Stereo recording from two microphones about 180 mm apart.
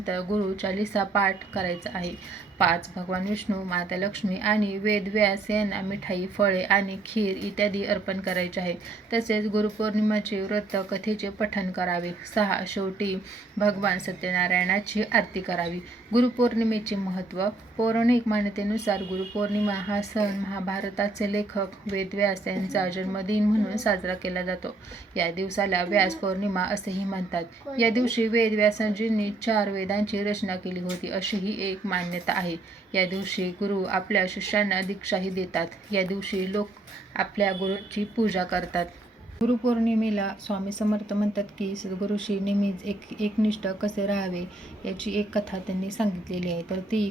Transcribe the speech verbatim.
तर गुरु चालीसा पाठ करायचा आहे. पाच. भगवान विष्णू, माता लक्ष्मी आणि वेद व्यास यांना मिठाई, फळे आणि खीर इत्यादी अर्पण करायचे आहे. तसेच गुरुपौर्णिमेचे व्रत कथेचे पठण करावे. सहा. शेवटी भगवान सत्यनारायणाची आरती करावी. गुरुपौर्णिमेचे महत्त्व. पौराणिक मान्यतेनुसार गुरुपौर्णिमा हा सण महाभारताचे लेखक वेदव्यास यांचा जन्मदिन म्हणून साजरा केला जातो. या दिवसाला व्यास पौर्णिमा असेही म्हणतात. या दिवशी वेदव्यासांजींनी चार वेदांची रचना केली होती अशीही एक मान्यता आहे. या दिवशी गुरु आपल्या शिष्यांना दीक्षाही देतात. या दिवशी लोक आपल्या गुरूंची पूजा करतात. गुरुपौर्णिमेला स्वामी समर्थ म्हणतात की सद्गुरूशी नेहमीच एक एकनिष्ठ कसे राहावे याची एक कथा त्यांनी सांगितलेली आहे. तर ती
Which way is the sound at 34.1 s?
10° left (ahead or behind).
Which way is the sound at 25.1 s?
15° left (ahead or behind).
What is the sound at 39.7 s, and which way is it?
Speech, 5° left (ahead or behind).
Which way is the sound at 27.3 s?
15° left (ahead or behind).